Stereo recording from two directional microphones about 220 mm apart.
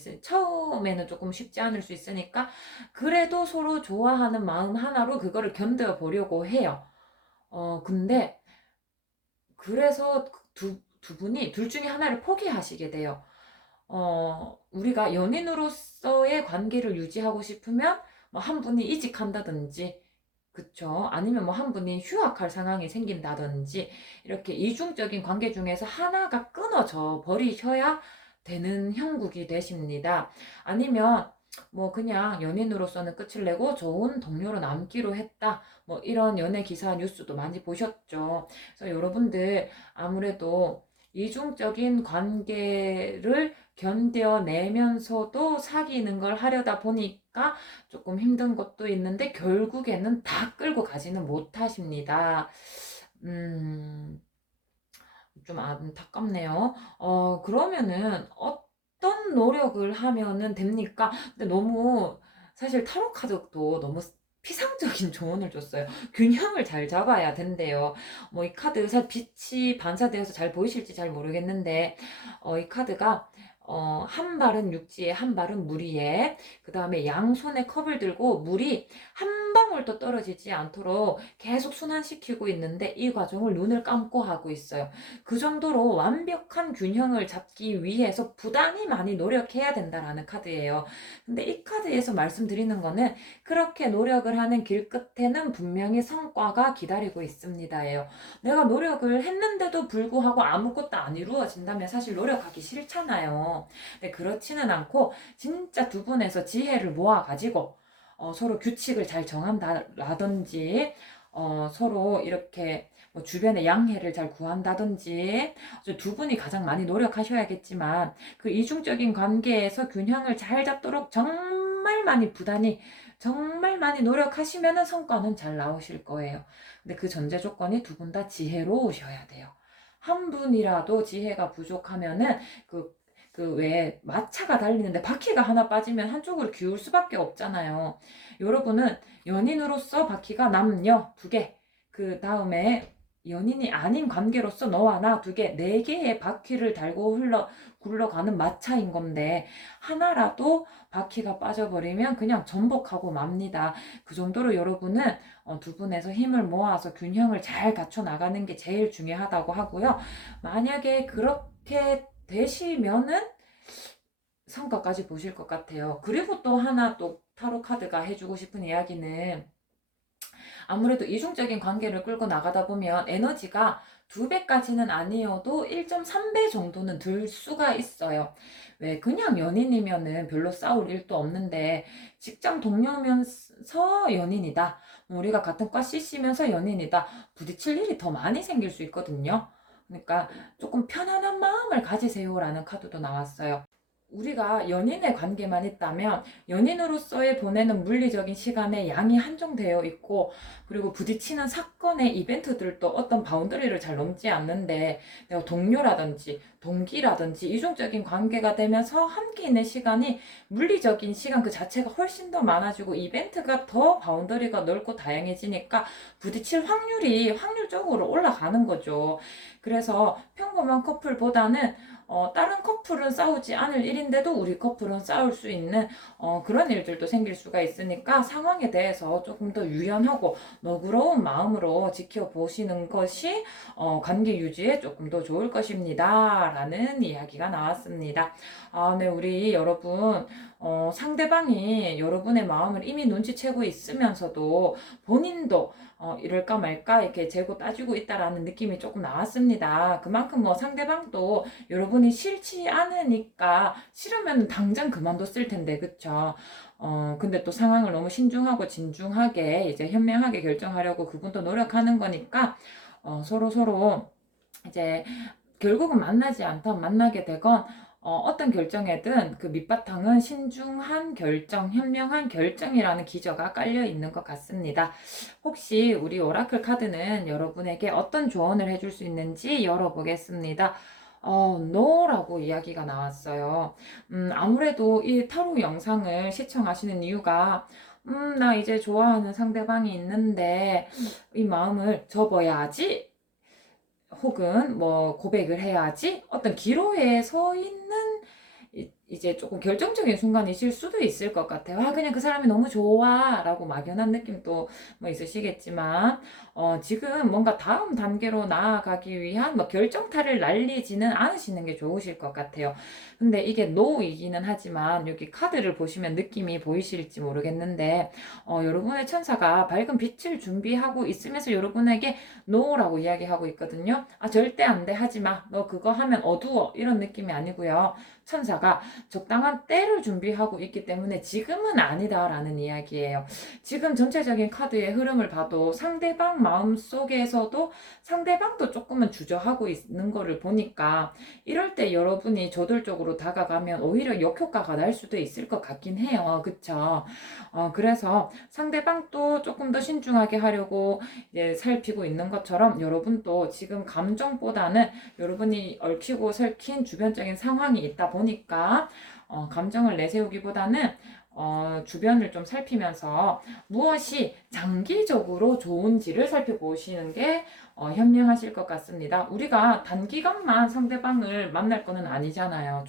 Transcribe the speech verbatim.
처음에는 조금 쉽지 않을 수 있으니까 그래도 서로 좋아하는 마음 하나로 그거를 견뎌 보려고 해요. 어 근데 그래서 두, 두 분이 둘 중에 하나를 포기하시게 돼요. 어 우리가 연인으로서의 관계를 유지하고 싶으면 뭐 한 분이 이직한다든지, 그쵸? 아니면 뭐 한 분이 휴학할 상황이 생긴다든지, 이렇게 이중적인 관계 중에서 하나가 끊어져 버리셔야 되는 형국이 되십니다. 아니면 뭐 그냥 연인으로서는 끝을 내고 좋은 동료로 남기로 했다, 뭐 이런 연애 기사 뉴스도 많이 보셨죠. 그래서 여러분들 아무래도 이중적인 관계를 견뎌내면서도 사귀는 걸 하려다 보니까 조금 힘든 것도 있는데 결국에는 다 끌고 가지는 못하십니다. 음, 좀 안타깝네요. 어, 그러면은 어떤 노력을 하면은 됩니까? 근데 너무 사실 타로 카드도 너무 피상적인 조언을 줬어요. 균형을 잘 잡아야 된대요. 뭐 이 카드 사실 빛이 반사되어서 잘 보이실지 잘 모르겠는데 어, 이 카드가 어, 한 발은 육지에 한 발은 물 위에, 그 다음에 양손에 컵을 들고 물이 한 방울도 떨어지지 않도록 계속 순환시키고 있는데 이 과정을 눈을 감고 하고 있어요. 그 정도로 완벽한 균형을 잡기 위해서 부단히 많이 노력해야 된다라는 카드예요. 근데 이 카드에서 말씀드리는 거는 그렇게 노력을 하는 길 끝에는 분명히 성과가 기다리고 있습니다예요. 내가 노력을 했는데도 불구하고 아무것도 안 이루어진다면 사실 노력하기 싫잖아요. 근데 그렇지는 않고 진짜 두 분에서 지혜를 모아가지고 어, 서로 규칙을 잘 정한다라든지 어, 서로 이렇게 뭐 주변에 양해를 잘 구한다든지, 두 분이 가장 많이 노력하셔야겠지만 그 이중적인 관계에서 균형을 잘 잡도록 정말 많이 부단히 정말 많이 노력하시면 성과는 잘 나오실 거예요. 근데 그 전제 조건이 두 분 다 지혜로우셔야 돼요. 한 분이라도 지혜가 부족하면은 그 그 왜 마차가 달리는데 바퀴가 하나 빠지면 한쪽으로 기울 수밖에 없잖아요. 여러분은 연인으로서 바퀴가 남녀 두 개, 그 다음에 연인이 아닌 관계로서 너와 나 두 개, 네 개의 바퀴를 달고 흘러 굴러가는 마차인 건데 하나라도 바퀴가 빠져버리면 그냥 전복하고 맙니다. 그 정도로 여러분은 어, 두 분에서 힘을 모아서 균형을 잘 갖춰 나가는 게 제일 중요하다고 하고요. 만약에 그렇게 되시면은 성과까지 보실 것 같아요. 그리고 또 하나 또 타로 카드가 해주고 싶은 이야기는 아무래도 이중적인 관계를 끌고 나가다 보면 에너지가 두 배까지는 아니어도 일 점 삼 배 정도는 들 수가 있어요. 왜 그냥 연인이면은 별로 싸울 일도 없는데 직장 동료면서 연인이다, 우리가 같은 과 씨씨면서 연인이다, 부딪힐 일이 더 많이 생길 수 있거든요. 그러니까 조금 편안한 마음을 가지세요라는 카드도 나왔어요. 우리가 연인의 관계만 있다면 연인으로서의 보내는 물리적인 시간의 양이 한정되어 있고, 그리고 부딪히는 사건의 이벤트들도 어떤 바운더리를 잘 넘지 않는데, 내가 동료라든지 동기라든지 이중적인 관계가 되면서 함께 있는 시간이 물리적인 시간 그 자체가 훨씬 더 많아지고 이벤트가 더 바운더리가 넓고 다양해지니까 부딪힐 확률이 확률적으로 올라가는 거죠. 그래서 평범한 커플보다는 어, 다른 커플은 싸우지 않을 일인데도 우리 커플은 싸울 수 있는 어, 그런 일들도 생길 수가 있으니까 상황에 대해서 조금 더 유연하고 너그러운 마음으로 지켜보시는 것이 어, 관계 유지에 조금 더 좋을 것입니다 라는 이야기가 나왔습니다. 아, 네, 우리 여러분 어, 상대방이 여러분의 마음을 이미 눈치채고 있으면서도 본인도 어, 이럴까 말까 이렇게 재고 따지고 있다라는 느낌이 조금 나왔습니다. 그만큼 뭐 상대방도 여러분이 싫지 않으니까, 싫으면 당장 그만뒀을 텐데, 그쵸? 어, 근데 또 상황을 너무 신중하고 진중하게 이제 현명하게 결정하려고 그분도 노력하는 거니까, 어, 서로 서로 이제 결국은 만나지 않던 만나게 되건, 어, 어떤 결정에든 그 밑바탕은 신중한 결정, 현명한 결정이라는 기저가 깔려 있는 것 같습니다. 혹시 우리 오라클 카드는 여러분에게 어떤 조언을 해줄 수 있는지 열어보겠습니다. 어, no라고 이야기가 나왔어요. 음, 아무래도 이 타로 영상을 시청하시는 이유가 음, 나 이제 좋아하는 상대방이 있는데 이 마음을 접어야지, 혹은 뭐 고백을 해야지, 어떤 기로에 서 있는 이제 조금 결정적인 순간이실 수도 있을 것 같아요. 아, 그냥 그 사람이 너무 좋아 라고 막연한 느낌도 뭐 있으시겠지만, 어, 지금 뭔가 다음 단계로 나아가기 위한 뭐 결정타를 날리지는 않으시는 게 좋으실 것 같아요. 근데 이게 노이기는 하지만 여기 카드를 보시면 느낌이 보이실지 모르겠는데, 어, 여러분의 천사가 밝은 빛을 준비하고 있으면서 여러분에게 노라고 이야기하고 있거든요. 아, 절대 안 돼, 하지마, 너 그거 하면 어두워, 이런 느낌이 아니고요. 천사가 적당한 때를 준비하고 있기 때문에 지금은 아니다 라는 이야기예요. 지금 전체적인 카드의 흐름을 봐도 상대방 마음속에서도 상대방도 조금은 주저하고 있는 거를 보니까, 이럴 때 여러분이 저돌적으로 다가가면 오히려 역효과가 날 수도 있을 것 같긴 해요. 그쵸? 어, 그래서 상대방도 조금 더 신중하게 하려고 이제 살피고 있는 것처럼, 여러분도 지금 감정보다는 여러분이 얽히고 설킨 주변적인 상황이 있다 보니까 어, 감정을 내세우기보다는 어, 주변을 좀 살피면서 무엇이 장기적으로 좋은지를 살펴보시는 게 어, 현명하실 것 같습니다. 우리가 단기간만 상대방을 만날 거는 아니잖아요.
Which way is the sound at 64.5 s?
50° left (ahead or behind).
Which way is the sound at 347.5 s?
50° left (ahead or behind).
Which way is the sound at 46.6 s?
50° left (ahead or behind).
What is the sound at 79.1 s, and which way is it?
A woman's voice, 45° left (ahead or behind).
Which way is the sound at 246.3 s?
50° left (ahead or behind).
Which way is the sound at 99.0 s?
50° left (ahead or behind).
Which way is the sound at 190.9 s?
50° left (ahead or behind).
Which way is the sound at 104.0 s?
50° left (ahead or behind).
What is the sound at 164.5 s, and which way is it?
Speech, 50° left (ahead or behind).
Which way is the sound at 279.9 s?
50° left (ahead or behind).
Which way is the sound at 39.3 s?
50° left (ahead or behind).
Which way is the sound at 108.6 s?
50° left (ahead or behind).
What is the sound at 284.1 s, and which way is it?
Speech, 50° left (ahead or behind).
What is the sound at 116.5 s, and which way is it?
Speech, 50° left (ahead or behind).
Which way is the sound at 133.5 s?
50° left (ahead or behind).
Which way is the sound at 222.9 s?
55° left (ahead or behind).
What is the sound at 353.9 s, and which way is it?
Speech, 50° left (ahead or behind).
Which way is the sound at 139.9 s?
50° left (ahead or behind).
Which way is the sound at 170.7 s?
50° left (ahead or behind).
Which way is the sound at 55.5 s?
50° left (ahead or behind).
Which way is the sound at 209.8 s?
50° left (ahead or behind).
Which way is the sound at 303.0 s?
55° left (ahead or behind).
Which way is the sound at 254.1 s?
55° left (ahead or behind).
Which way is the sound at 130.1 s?
50° left (ahead or behind).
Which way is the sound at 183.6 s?
50° left (ahead or behind).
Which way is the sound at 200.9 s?
55° left (ahead or behind).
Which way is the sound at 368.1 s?
50° left (ahead or behind).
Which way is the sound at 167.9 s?
50° left (ahead or behind).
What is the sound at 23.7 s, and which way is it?
Speech, 50° left (ahead or behind).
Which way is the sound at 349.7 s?
50° left (ahead or behind).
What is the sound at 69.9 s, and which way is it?
A woman's voice, 45° left (ahead or behind).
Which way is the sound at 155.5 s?
50° left (ahead or behind).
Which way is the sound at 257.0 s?
50° left (ahead or behind).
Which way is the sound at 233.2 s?
55° left (ahead or behind).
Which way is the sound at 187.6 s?
50° left (ahead or behind).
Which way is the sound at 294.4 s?
50° left (ahead or behind).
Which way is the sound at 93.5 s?
50° left (ahead or behind).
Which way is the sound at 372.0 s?
50° left (ahead or behind).